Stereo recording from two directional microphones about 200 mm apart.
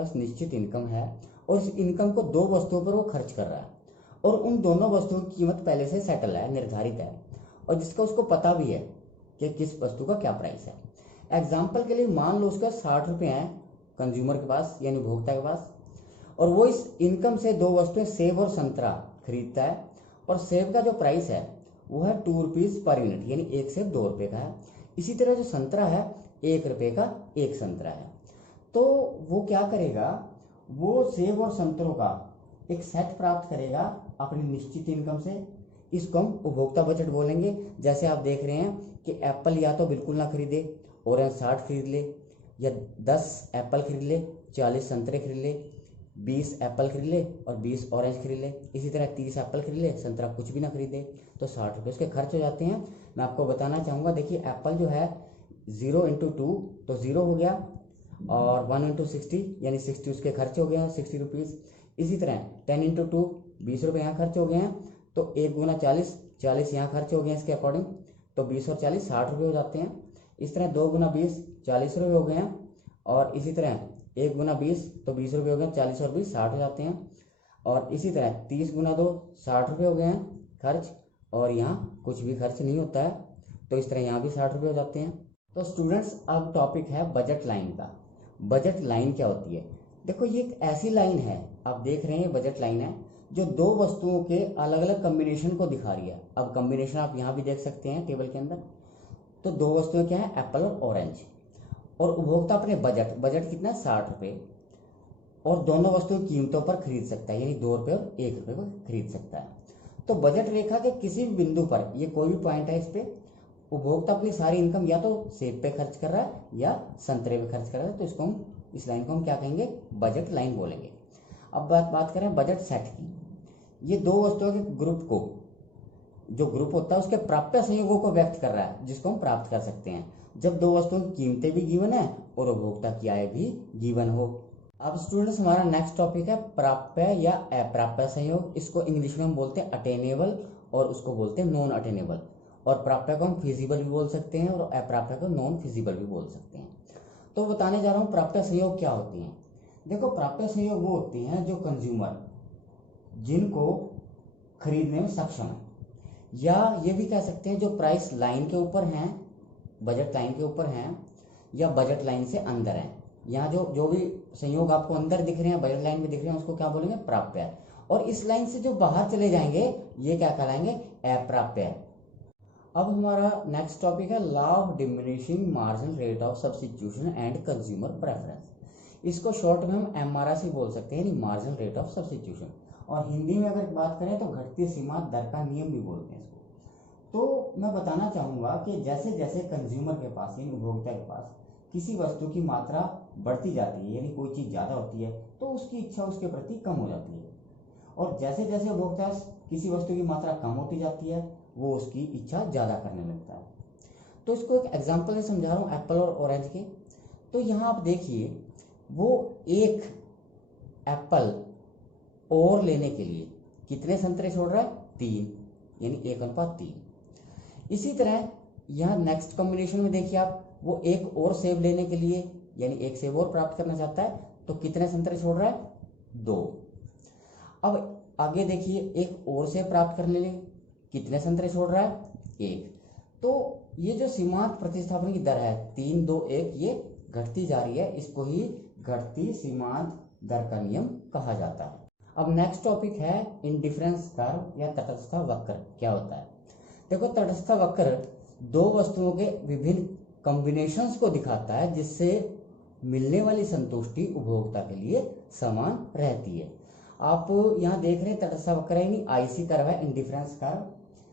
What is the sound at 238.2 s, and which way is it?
Speech, 50° left (ahead or behind).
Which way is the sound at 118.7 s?
45° left (ahead or behind).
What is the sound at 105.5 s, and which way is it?
A man's voice, 50° left (ahead or behind).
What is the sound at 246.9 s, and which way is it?
Speech, 50° left (ahead or behind).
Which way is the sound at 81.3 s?
45° left (ahead or behind).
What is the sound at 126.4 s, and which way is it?
Speech, 45° left (ahead or behind).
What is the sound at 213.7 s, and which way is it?
A man's voice, 50° left (ahead or behind).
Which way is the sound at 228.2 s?
50° left (ahead or behind).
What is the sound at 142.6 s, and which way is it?
A man's voice, 45° left (ahead or behind).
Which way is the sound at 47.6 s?
50° left (ahead or behind).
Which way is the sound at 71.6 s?
50° left (ahead or behind).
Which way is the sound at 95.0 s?
50° left (ahead or behind).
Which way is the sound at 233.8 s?
50° left (ahead or behind).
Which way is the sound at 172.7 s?
45° left (ahead or behind).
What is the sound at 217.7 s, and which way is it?
A man's voice, 50° left (ahead or behind).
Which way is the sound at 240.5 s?
45° left (ahead or behind).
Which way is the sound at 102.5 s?
45° left (ahead or behind).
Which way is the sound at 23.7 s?
45° left (ahead or behind).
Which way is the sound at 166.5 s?
45° left (ahead or behind).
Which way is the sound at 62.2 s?
50° left (ahead or behind).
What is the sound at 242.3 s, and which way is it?
Speech, 50° left (ahead or behind).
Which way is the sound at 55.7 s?
50° left (ahead or behind).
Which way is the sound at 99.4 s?
50° left (ahead or behind).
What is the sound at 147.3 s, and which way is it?
A man's voice, 45° left (ahead or behind).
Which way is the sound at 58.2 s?
50° left (ahead or behind).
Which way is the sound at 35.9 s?
45° left (ahead or behind).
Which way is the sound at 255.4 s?
45° left (ahead or behind).